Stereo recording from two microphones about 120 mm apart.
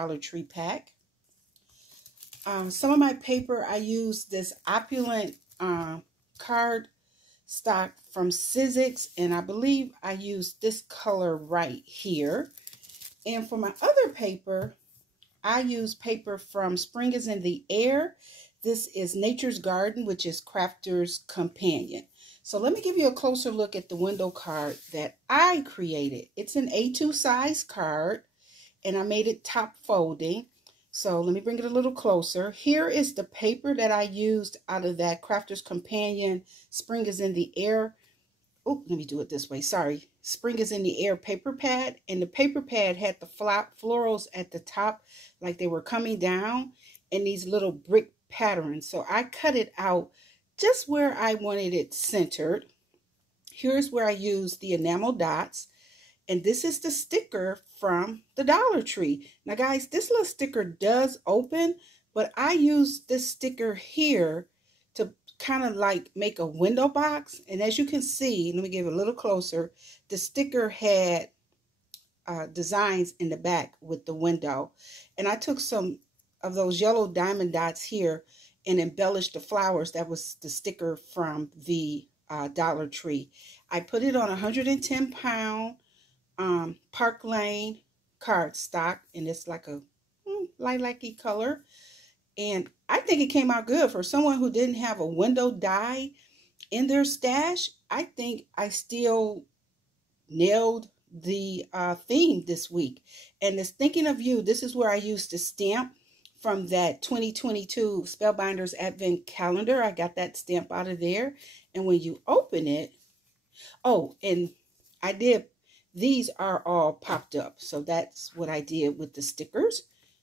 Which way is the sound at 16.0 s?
40° right (ahead or behind).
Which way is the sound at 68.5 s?
25° right (ahead or behind).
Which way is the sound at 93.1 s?
30° right (ahead or behind).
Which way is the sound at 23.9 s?
30° right (ahead or behind).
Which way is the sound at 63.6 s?
30° right (ahead or behind).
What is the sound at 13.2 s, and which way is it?
Speech, 60° right (ahead or behind).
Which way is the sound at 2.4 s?
60° right (ahead or behind).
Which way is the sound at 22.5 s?
60° right (ahead or behind).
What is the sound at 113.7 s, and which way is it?
A woman's voice, 35° right (ahead or behind).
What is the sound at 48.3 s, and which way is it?
Speech, 25° right (ahead or behind).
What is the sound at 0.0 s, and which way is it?
A woman's voice, 35° right (ahead or behind).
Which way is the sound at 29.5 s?
40° right (ahead or behind).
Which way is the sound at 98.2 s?
45° right (ahead or behind).